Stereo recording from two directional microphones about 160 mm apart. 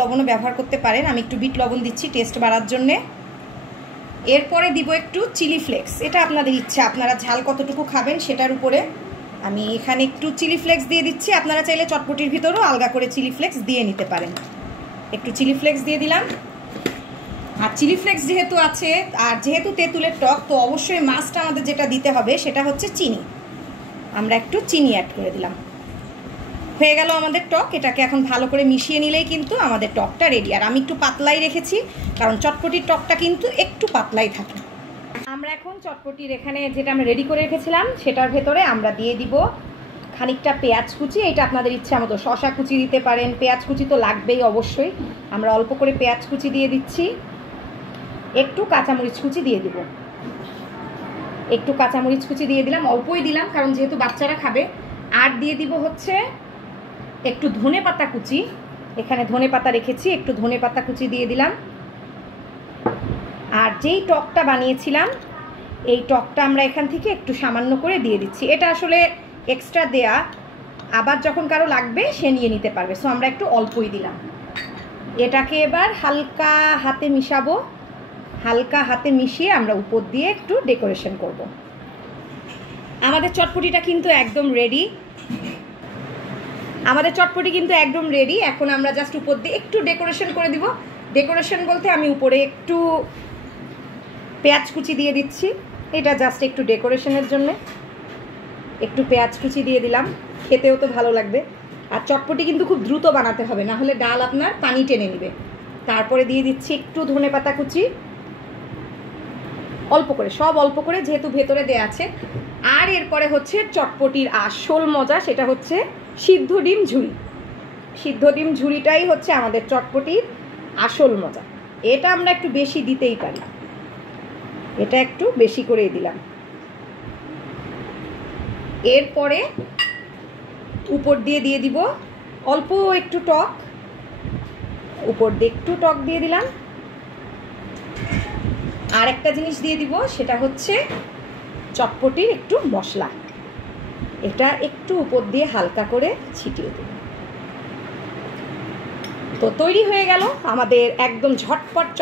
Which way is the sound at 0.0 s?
55° right (ahead or behind).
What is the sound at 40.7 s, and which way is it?
A woman's voice, 35° left (ahead or behind).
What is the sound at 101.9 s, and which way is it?
A woman's voice, 15° right (ahead or behind).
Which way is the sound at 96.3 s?
10° right (ahead or behind).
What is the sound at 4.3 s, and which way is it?
A woman's voice, 60° right (ahead or behind).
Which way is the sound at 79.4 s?
50° left (ahead or behind).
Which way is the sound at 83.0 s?
50° left (ahead or behind).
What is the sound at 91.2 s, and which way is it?
A woman's voice, 65° left (ahead or behind).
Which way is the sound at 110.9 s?
40° left (ahead or behind).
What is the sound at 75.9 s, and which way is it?
A woman's voice, 35° left (ahead or behind).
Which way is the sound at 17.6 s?
65° right (ahead or behind).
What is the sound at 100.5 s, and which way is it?
A woman's voice, 45° left (ahead or behind).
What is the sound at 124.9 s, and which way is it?
A woman's voice, 45° left (ahead or behind).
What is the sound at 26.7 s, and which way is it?
A woman's voice, 55° right (ahead or behind).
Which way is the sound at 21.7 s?
65° right (ahead or behind).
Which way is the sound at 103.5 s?
50° left (ahead or behind).